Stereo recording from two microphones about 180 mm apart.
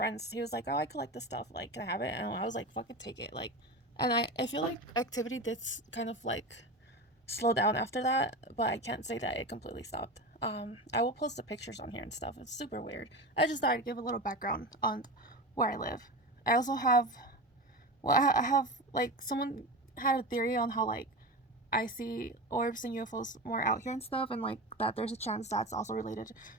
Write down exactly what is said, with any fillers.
friends, he was like, oh, I collect this stuff, like, can I have it? And I was like, fucking take it, like, and I, I feel like activity did kind of, like, slow down after that, but I can't say that it completely stopped. Um, I will post the pictures on here and stuff. It's super weird. I just thought I'd give a little background on where I live. I also have, well, I have, like, someone had a theory on how, like, I see orbs and U F Os more out here and stuff, and, like, that there's a chance that's also related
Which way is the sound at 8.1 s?
80° left.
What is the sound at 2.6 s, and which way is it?
A woman's voice, 90° left.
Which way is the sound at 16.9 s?
50° left (ahead or behind).